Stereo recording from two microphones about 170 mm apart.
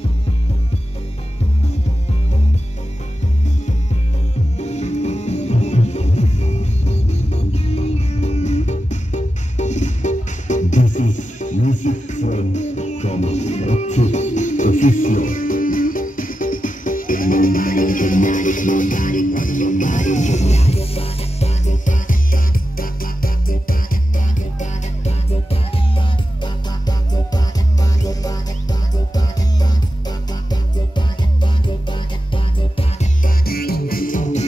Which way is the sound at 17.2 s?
55° left (ahead or behind).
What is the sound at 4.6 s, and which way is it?
Music, 40° left (ahead or behind).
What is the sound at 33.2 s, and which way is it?
Music, 65° left (ahead or behind).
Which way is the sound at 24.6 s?
40° left (ahead or behind).